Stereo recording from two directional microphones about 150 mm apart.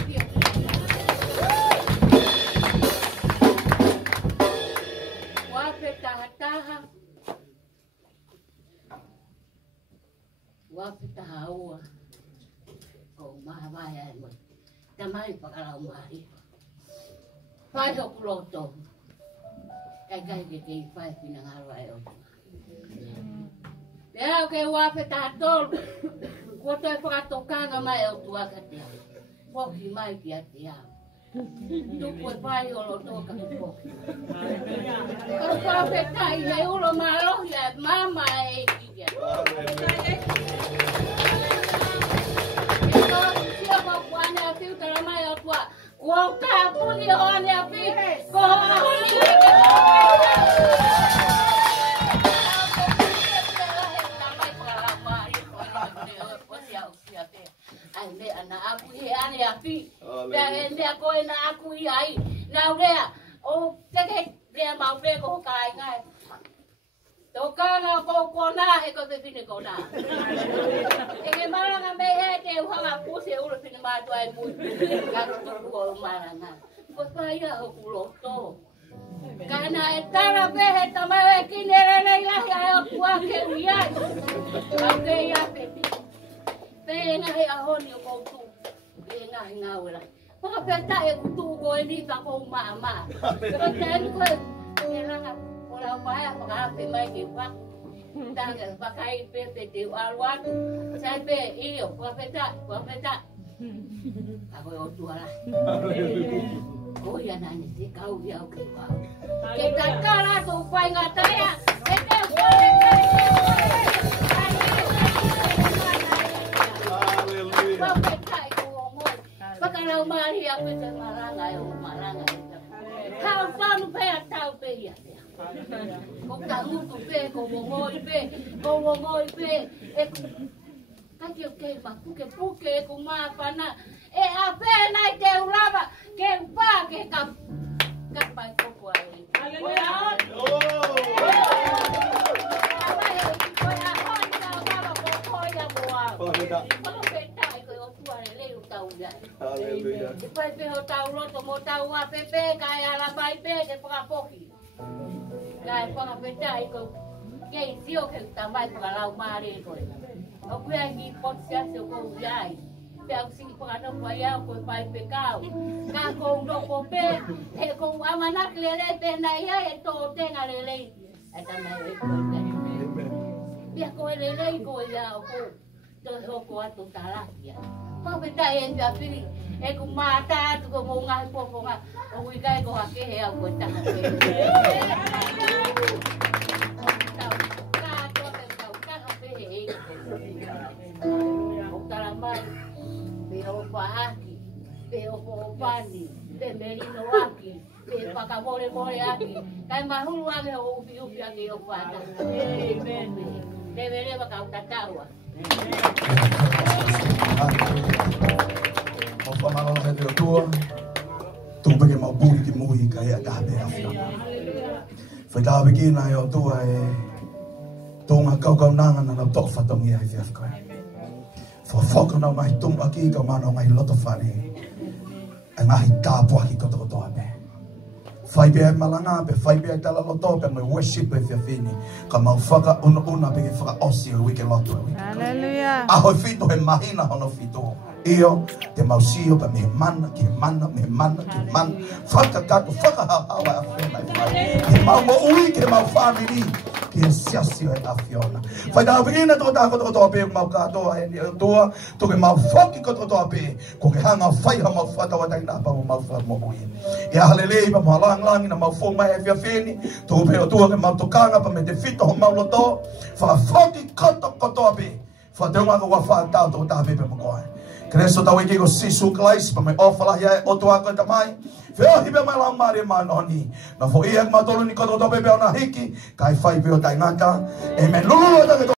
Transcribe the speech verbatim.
Wape tahataha. Wape tahaua. O mahavaya e moi. Tamai whakalau mahi. Whai ho kuloto. Kai kai ke kei whai pina ngarua e o. Pea o ke wape tahatolu. Kua toi whakatokanga mai o tuaka te au. Poki mai ki a te au. Tupu e pai o lo toka ki poki. Kau wape tai hei ulo malohi a mama e ki a. Fiutara mai o tua, o ka puni o ane a pi, ko puni e ke ai me ana aku he ane a pi, pea he mea koe na aku i ai, nau rea, o teke rea mau pe ko kai ngai. Tō kāna ko kona he ko te whine kona. E ke maranga me he te uhanga puse uro whine mātua e mui. Kato tuku o maranga. Ko whaia ho kuloto. Kana e tara pehe tamau e kinere nei lahi ai o tua ke uiai. Au ke ia pepi. Pehe ngahi a honi o koutu. Pehe ngahi ngauera. Waka peta e kutu ko e ni whako maa maa. Ko te eni koe e ranga. Ora mai a whakape mai ki whaku. Tanga whakai pepe te aruatu. Sai pe iyo, kua peta, kua peta. Ako e o tuara. Koia nani te kau i au ke whau. Ke takara tō whai ngā taia. Ke te whore kare te whore. Kua peta i ko o moi. Whakarau maari a pete maranga e o maranga. Kau whanu pea tau pe ia te. Ko ka mutu pe, ko wongoi pe, ko wongoi pe. E kaki o kei ma puke puke e ko maa pana. E a pe nai te urava, ke upa ke ka ka pai koko a e. Aleluia! Koe a honi tau kama ko koia moa. Kono pe tai koe o tuare leo tau ia. Aleluia! E pai pe ho tau roto mo tau a pepe, kai ala pai pe ke whakapoki. Kai whakapeta i ko kei sio ke tamai whakalau maare koe. O kuea ki potsi ase o kou iai. Pea kusingi whakanopu ai au koe pai pe kau. Ka kou noko pe, e kou amanak lelei pe na iai e tō tenga lelei. E tamai e koe te. Pea koe lelei koe ia o kou. Toi hoko atu talakia. Whakapeta e en pia piri. E ku mata atu ko mo ngahi poponga. O hui kai ko hake he au koe taha pe. O taramai, pe o pahaki, pe o poopani, pe merino aki, pe whakamore more aki. Kai mahulu ame o upi upi aki o pata. Te mere waka utataua. O whamaro he te o tua, tūpeke mau pūri ki muhi ka hea kahape awhina. Whaitawe ki nai o tua e tōnga kaukau nanga na tō whatongi ai whiaf koe. Whawhokana mai tūmpa ki ka mana mai loto whare. E ngahi tāpua ki koto kotoa me. Whaipea e malanga pe, whaipea e tala loto pe, mai worship e whiawhini. Ka mau whaka una una pe ke whaka osi o wike loto e wike. Hallelujah. Aho whito he mahina hono whito. Iyo, te mau sio pe me mana, ki mana, me mana, ki mana. Whaka kato, whaka hawa a whena e whai. Ki mau mo ui, ki mau whaniri. Ki e siasio e a whiona. Whai tā whina tō tā koto kotoa pe, mau katoa e ni o tua. Tō ke mau whoki koto kotoa pe. Ko ke hanga whaiha mau whatawa taina pa mo mau whata mo ui. E a halelei pa mo halang langi na mau whong mai e whiawheni. Tō pe o tua ke mau tokanga pa me te whito ho mau loto. Wha whoki koto kotoa pe. Wha te unga ka wa whatau tō tā pepe mo koe. Kreso tau ike ko sisu klais pa me ofalahi ai o tua koe tamai. Whio hipe mai lau maare manoni. Na fo iak matolu ni koto tope peo na hiki. Kai whai peo tai ngaka. E me lulu o take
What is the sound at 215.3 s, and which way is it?
Speech, 20° right (ahead or behind).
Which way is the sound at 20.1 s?
20° left (ahead or behind).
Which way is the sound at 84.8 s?
15° left (ahead or behind).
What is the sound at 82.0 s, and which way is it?
A woman's voice, 20° left (ahead or behind).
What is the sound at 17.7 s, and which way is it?
A woman's voice, 20° left (ahead or behind).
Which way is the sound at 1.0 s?
Centre (ahead or behind).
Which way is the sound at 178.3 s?
15° left (ahead or behind).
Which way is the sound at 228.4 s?
20° right (ahead or behind).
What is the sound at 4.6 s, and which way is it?
Drum kit, 10° left (ahead or behind).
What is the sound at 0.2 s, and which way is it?
Music, 80° left.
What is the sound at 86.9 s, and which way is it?
Child singing, 10° left (ahead or behind).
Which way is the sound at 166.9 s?
20° left (ahead or behind).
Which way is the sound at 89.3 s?
15° left (ahead or behind).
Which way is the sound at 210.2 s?
90° left.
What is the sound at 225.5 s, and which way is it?
Speech, 20° right (ahead or behind).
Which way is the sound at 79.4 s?
15° left (ahead or behind).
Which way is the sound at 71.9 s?
25° left (ahead or behind).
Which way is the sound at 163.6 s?
20° left (ahead or behind).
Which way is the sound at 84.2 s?
30° right (ahead or behind).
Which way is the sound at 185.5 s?
90° left.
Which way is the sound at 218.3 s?
20° right (ahead or behind).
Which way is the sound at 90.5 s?
15° left (ahead or behind).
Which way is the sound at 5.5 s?
10° left (ahead or behind).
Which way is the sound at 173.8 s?
25° left (ahead or behind).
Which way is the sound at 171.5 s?
20° left (ahead or behind).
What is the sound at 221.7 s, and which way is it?
Speech, 20° right (ahead or behind).